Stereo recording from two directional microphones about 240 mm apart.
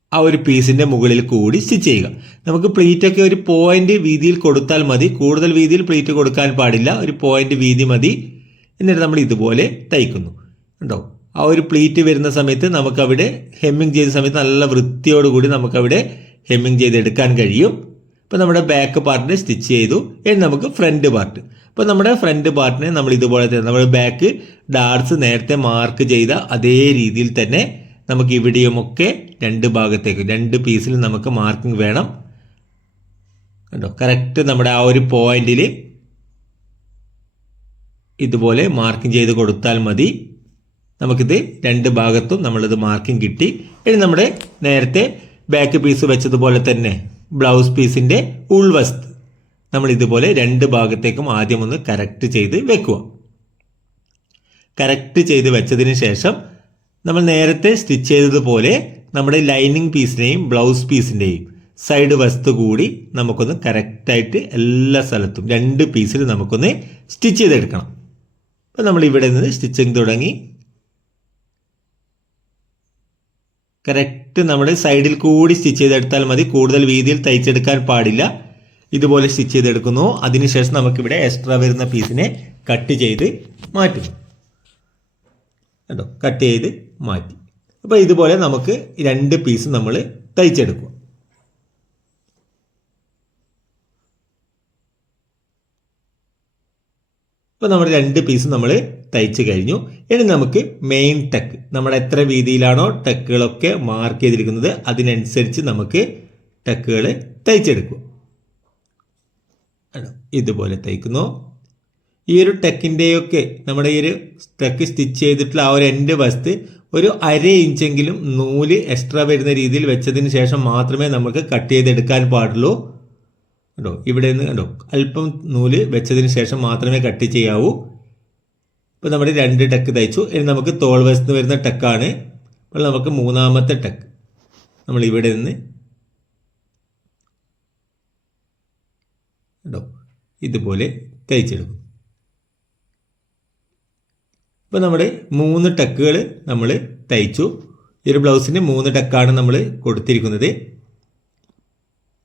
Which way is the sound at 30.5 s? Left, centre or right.
Centre.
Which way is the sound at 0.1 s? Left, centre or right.
Right.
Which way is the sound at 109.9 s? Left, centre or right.
Centre.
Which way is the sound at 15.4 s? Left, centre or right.
Right.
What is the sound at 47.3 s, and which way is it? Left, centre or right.
Speech, right.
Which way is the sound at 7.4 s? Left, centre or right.
Centre.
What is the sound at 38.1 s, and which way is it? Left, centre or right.
Speech, right.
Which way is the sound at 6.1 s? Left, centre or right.
Right.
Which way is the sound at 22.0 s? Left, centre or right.
Centre.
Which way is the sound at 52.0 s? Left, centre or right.
Centre.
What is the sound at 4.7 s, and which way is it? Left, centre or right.
A man's voice, right.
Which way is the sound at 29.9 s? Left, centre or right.
Right.